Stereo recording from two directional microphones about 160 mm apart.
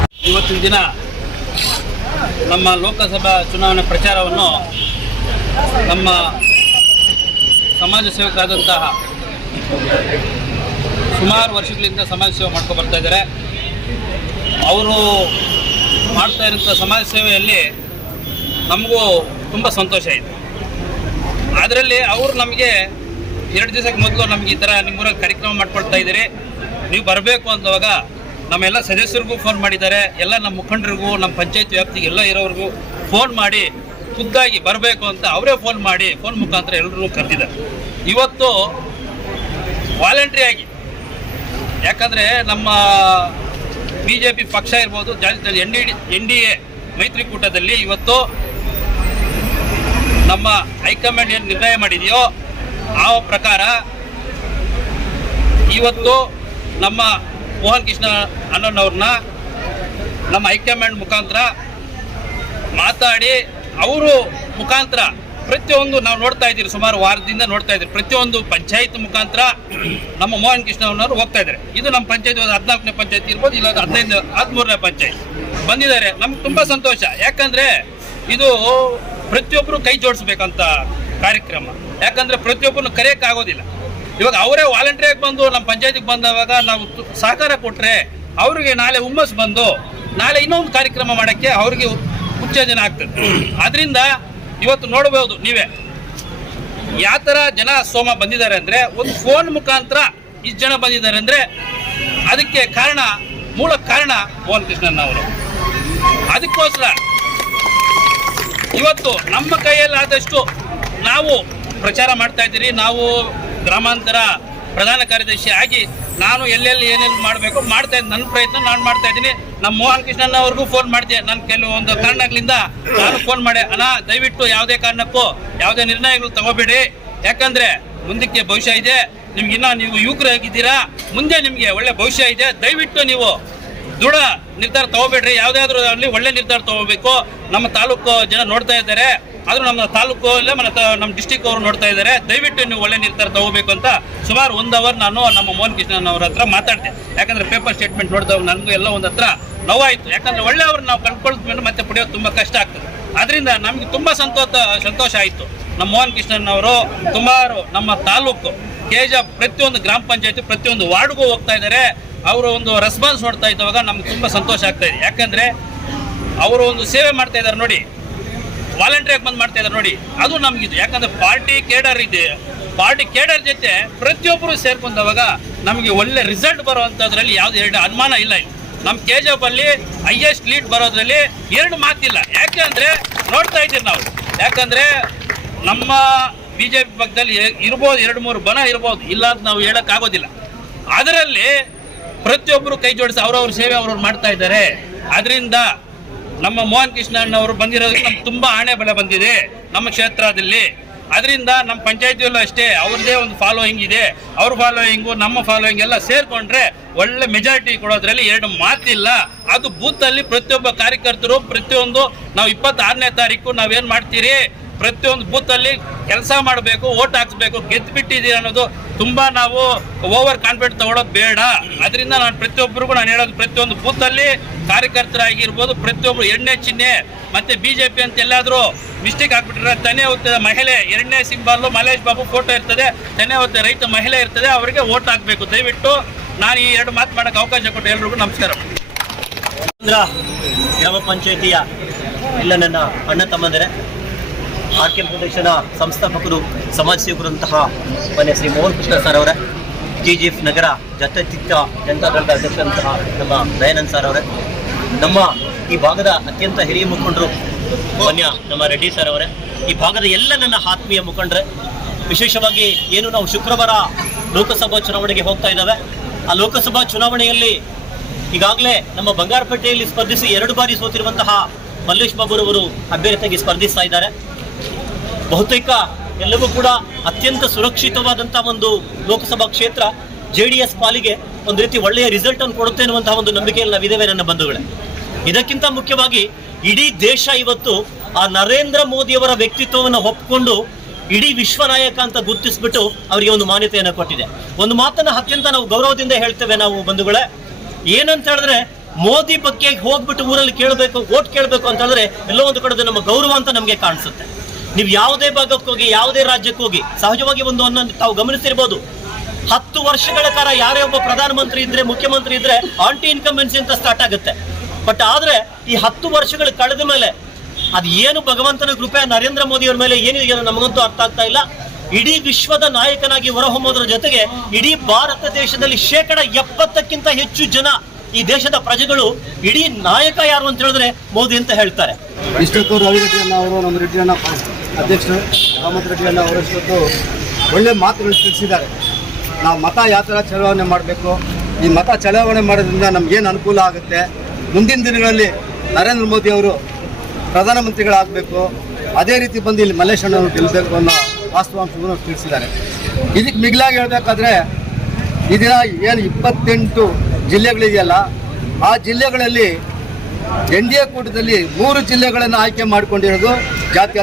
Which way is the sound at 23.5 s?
Centre (ahead or behind).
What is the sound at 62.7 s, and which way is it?
A man's voice, centre (ahead or behind).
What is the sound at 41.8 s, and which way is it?
A man's voice, 5° left (ahead or behind).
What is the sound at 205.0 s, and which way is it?
A man's voice, 5° left (ahead or behind).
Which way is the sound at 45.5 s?
5° left (ahead or behind).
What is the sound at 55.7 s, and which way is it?
A man's voice, 5° left (ahead or behind).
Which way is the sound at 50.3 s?
5° left (ahead or behind).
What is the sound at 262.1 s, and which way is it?
A man's voice, 10° left (ahead or behind).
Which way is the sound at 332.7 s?
20° left (ahead or behind).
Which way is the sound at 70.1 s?
5° left (ahead or behind).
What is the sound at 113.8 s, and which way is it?
A man's voice, 5° left (ahead or behind).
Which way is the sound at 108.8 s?
5° left (ahead or behind).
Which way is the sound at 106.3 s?
5° left (ahead or behind).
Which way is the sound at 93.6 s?
Centre (ahead or behind).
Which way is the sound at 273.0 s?
Centre (ahead or behind).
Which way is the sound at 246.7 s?
Centre (ahead or behind).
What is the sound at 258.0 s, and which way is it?
A man's voice, centre (ahead or behind).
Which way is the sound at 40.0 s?
5° left (ahead or behind).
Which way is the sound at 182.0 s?
Centre (ahead or behind).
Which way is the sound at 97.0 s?
5° left (ahead or behind).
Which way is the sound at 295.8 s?
5° left (ahead or behind).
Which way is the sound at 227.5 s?
5° left (ahead or behind).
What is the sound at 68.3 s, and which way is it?
A man's voice, 5° left (ahead or behind).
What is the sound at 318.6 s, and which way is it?
A man's voice, 10° left (ahead or behind).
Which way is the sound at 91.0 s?
5° left (ahead or behind).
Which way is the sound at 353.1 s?
Centre (ahead or behind).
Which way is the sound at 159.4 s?
Centre (ahead or behind).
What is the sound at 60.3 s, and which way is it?
A man's voice, 5° left (ahead or behind).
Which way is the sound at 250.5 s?
15° left (ahead or behind).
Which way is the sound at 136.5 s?
Centre (ahead or behind).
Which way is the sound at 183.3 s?
Centre (ahead or behind).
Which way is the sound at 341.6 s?
Centre (ahead or behind).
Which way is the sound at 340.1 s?
5° left (ahead or behind).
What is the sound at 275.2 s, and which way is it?
A man's voice, centre (ahead or behind).